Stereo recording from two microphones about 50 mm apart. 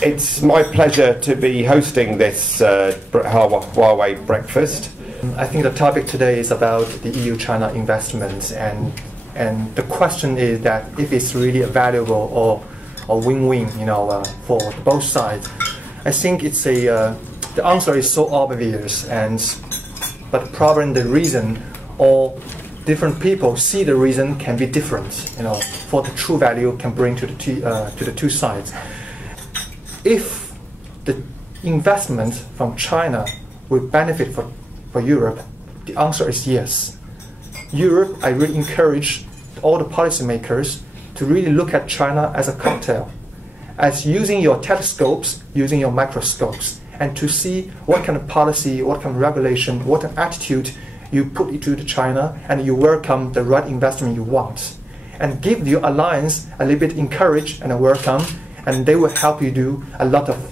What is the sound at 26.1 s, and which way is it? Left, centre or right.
Speech, right.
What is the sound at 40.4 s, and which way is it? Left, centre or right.
Speech, centre.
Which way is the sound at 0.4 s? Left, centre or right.
Centre.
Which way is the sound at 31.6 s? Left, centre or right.
Right.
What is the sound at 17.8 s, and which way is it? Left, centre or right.
Speech, centre.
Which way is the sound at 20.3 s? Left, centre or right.
Centre.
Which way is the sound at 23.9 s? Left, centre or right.
Centre.